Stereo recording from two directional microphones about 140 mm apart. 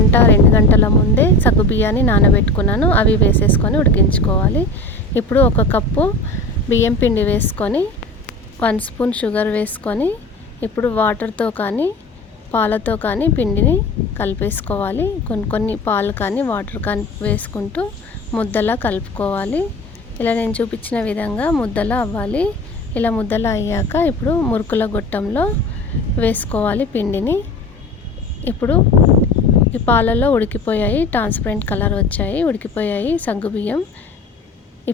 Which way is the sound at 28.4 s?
15° left (ahead or behind).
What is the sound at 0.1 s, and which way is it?
Speech, 15° left (ahead or behind).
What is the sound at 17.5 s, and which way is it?
A woman's voice, 15° left (ahead or behind).